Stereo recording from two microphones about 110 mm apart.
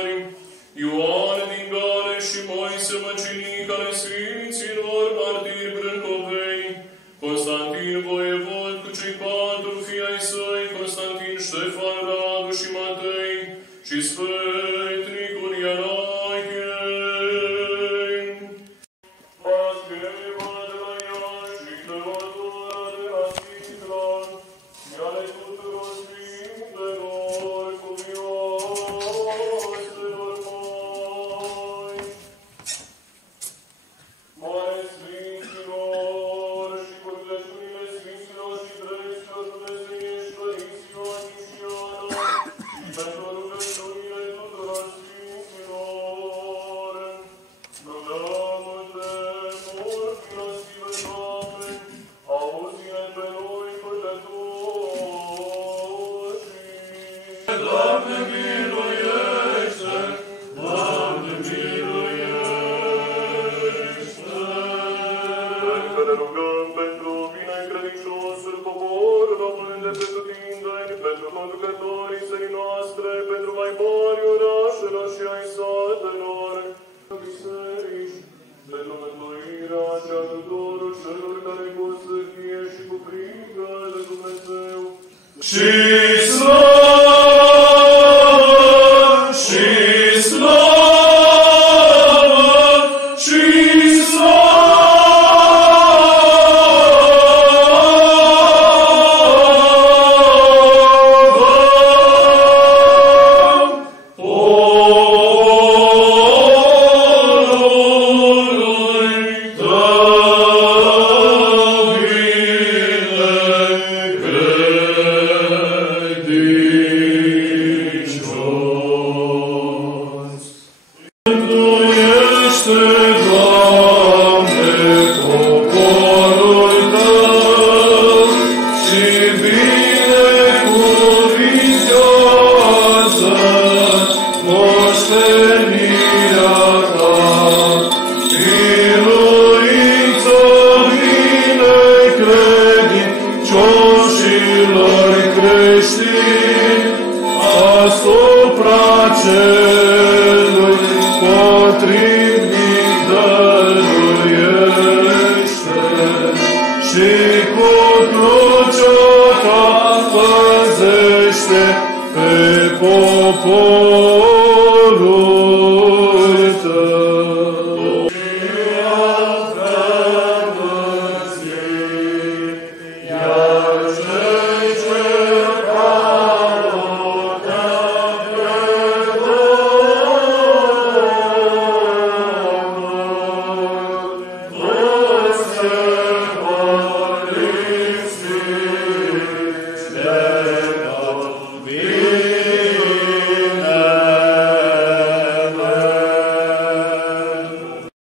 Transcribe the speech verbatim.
Ioane din Gale și Moise Măcinic ale Sfinților martiri Brâncovei, Constantin voievod cu cei patru fii ai săi, Constantin, Ștefan, Radu și Matei, și Sfântnicul Ianachie. Paschema de la Iași și Cleotura de la Sfintlan, și ale tuturor Sfintelor cuvioselor mai. Mare Sfinților și cu rugăciunile Sfinților și dreptilor dumnezeiești, Părinți Ioan și Ioana, și pentru rugăciunile tuturor Sfinților, rugăm-te mult, milostive Doamne, auzi-ne pe noi păcătoși. Doamne, miluiește! Doamne, miluiește! Încă ne rugăm pentru binecredinciosul popor român de pretutindeni, pentru conducătorii țării noastre, pentru mai mari orașelor și ai satelor, biserici, pentru mântuirea și ajutorul celor care cu sârnie și cu frică de Dumnezeu și slavă, și slavă, și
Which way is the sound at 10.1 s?
Centre (ahead or behind).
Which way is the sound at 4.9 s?
Centre (ahead or behind).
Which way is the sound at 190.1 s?
30° left (ahead or behind).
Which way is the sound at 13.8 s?
Centre (ahead or behind).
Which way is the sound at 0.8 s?
Centre (ahead or behind).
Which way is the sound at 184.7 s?
15° left (ahead or behind).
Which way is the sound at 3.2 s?
Centre (ahead or behind).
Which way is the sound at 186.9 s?
30° left (ahead or behind).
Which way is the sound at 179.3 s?
25° left (ahead or behind).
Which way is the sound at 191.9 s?
35° left (ahead or behind).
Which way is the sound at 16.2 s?
Centre (ahead or behind).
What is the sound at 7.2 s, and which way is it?
Mantra, centre (ahead or behind).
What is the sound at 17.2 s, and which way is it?
Chant, centre (ahead or behind).